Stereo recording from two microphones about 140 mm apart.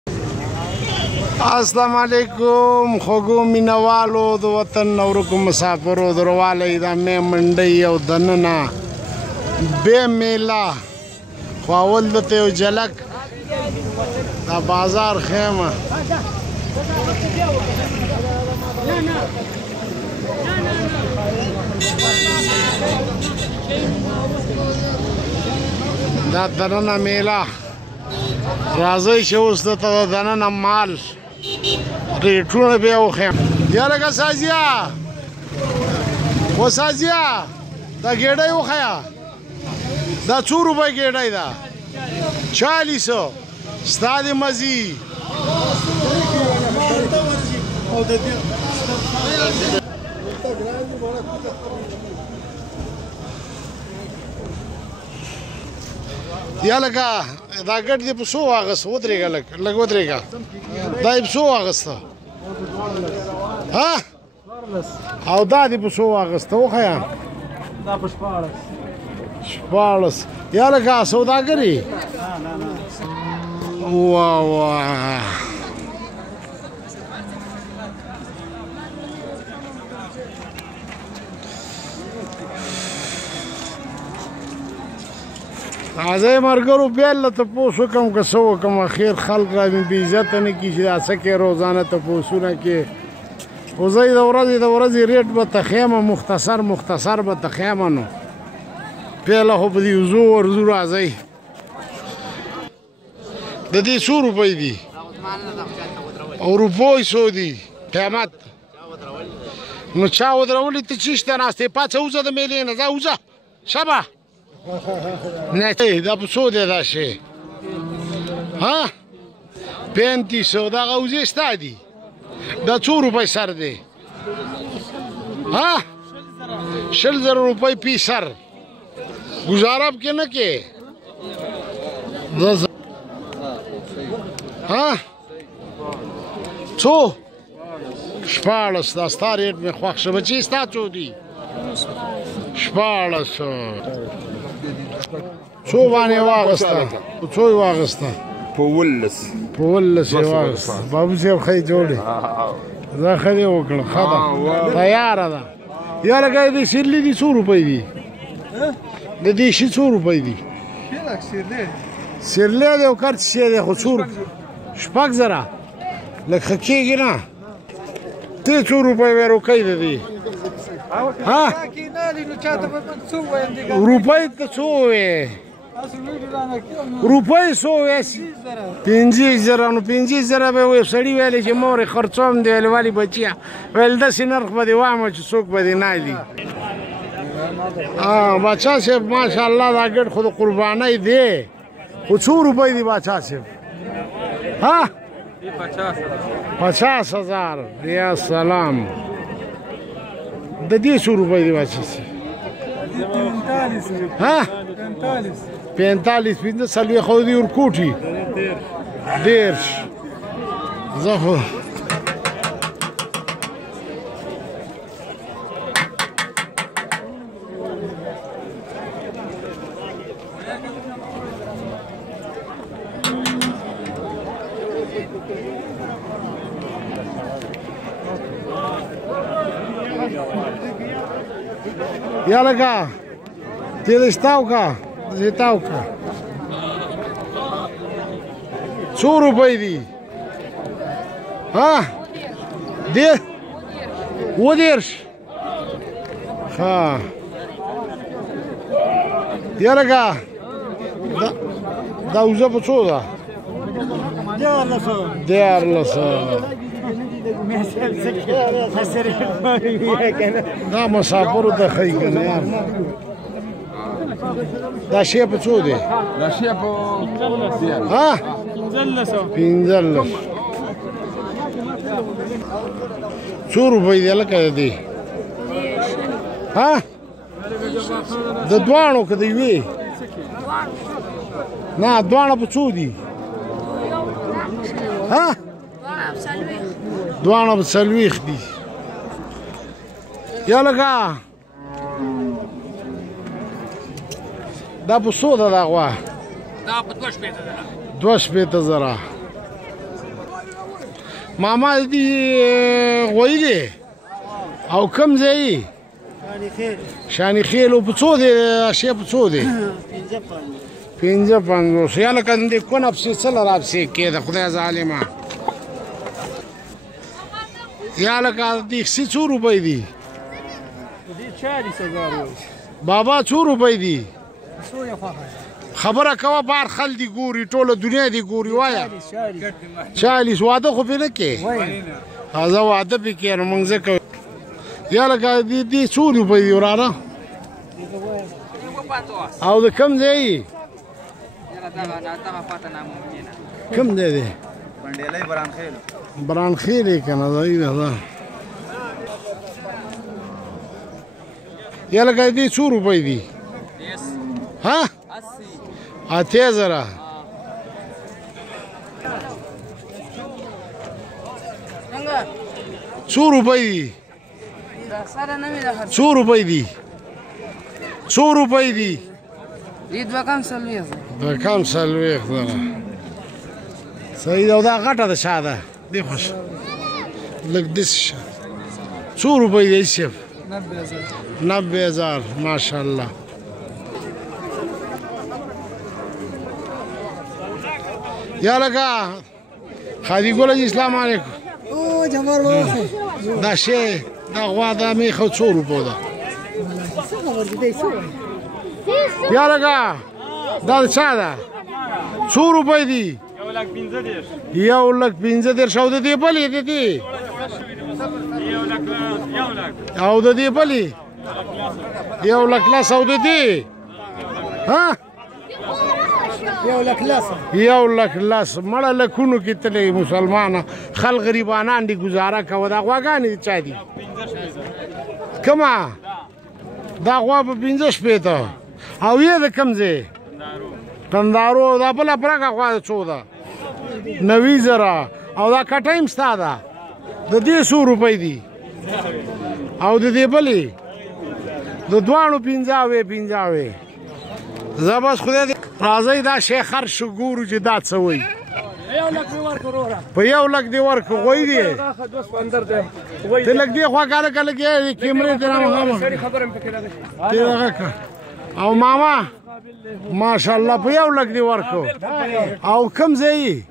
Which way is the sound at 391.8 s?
80° right.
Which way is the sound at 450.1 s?
10° left (ahead or behind).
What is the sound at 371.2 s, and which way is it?
A man's voice, 5° left (ahead or behind).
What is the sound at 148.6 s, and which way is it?
Speech, 75° right (ahead or behind).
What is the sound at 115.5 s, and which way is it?
A man's voice, 10° left (ahead or behind).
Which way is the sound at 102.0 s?
10° left (ahead or behind).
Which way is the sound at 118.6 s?
10° left (ahead or behind).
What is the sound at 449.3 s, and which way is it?
Speech, 40° right (ahead or behind).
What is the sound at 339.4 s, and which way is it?
A man's voice, 10° left (ahead or behind).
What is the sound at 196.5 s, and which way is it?
A man's voice, 15° right (ahead or behind).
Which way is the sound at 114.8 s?
45° right (ahead or behind).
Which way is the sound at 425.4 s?
5° right (ahead or behind).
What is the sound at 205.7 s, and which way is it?
A man's voice, 10° right (ahead or behind).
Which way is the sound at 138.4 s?
15° left (ahead or behind).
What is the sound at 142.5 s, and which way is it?
A man's voice, 5° left (ahead or behind).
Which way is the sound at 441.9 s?
10° right (ahead or behind).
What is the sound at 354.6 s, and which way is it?
A man's voice, 5° left (ahead or behind).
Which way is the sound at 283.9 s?
5° left (ahead or behind).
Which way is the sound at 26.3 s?
5° left (ahead or behind).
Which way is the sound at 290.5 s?
15° left (ahead or behind).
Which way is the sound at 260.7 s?
10° right (ahead or behind).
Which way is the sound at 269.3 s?
5° right (ahead or behind).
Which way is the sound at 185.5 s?
10° left (ahead or behind).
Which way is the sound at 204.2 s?
5° right (ahead or behind).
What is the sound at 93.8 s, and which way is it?
A man's voice, 10° left (ahead or behind).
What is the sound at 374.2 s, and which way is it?
A man's voice, 25° left (ahead or behind).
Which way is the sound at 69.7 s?
5° right (ahead or behind).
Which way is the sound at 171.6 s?
5° right (ahead or behind).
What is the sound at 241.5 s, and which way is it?
A man's voice, centre (ahead or behind).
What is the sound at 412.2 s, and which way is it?
A man's voice, 5° right (ahead or behind).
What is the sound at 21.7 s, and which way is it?
Vehicle, 40° right (ahead or behind).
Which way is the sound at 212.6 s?
25° left (ahead or behind).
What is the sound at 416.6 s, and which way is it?
Speech, 65° right (ahead or behind).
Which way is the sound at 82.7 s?
15° left (ahead or behind).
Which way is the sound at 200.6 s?
10° right (ahead or behind).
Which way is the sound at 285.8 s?
Centre (ahead or behind).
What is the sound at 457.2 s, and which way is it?
Speech, 15° right (ahead or behind).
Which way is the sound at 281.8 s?
10° left (ahead or behind).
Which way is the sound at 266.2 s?
35° left (ahead or behind).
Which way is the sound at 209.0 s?
10° right (ahead or behind).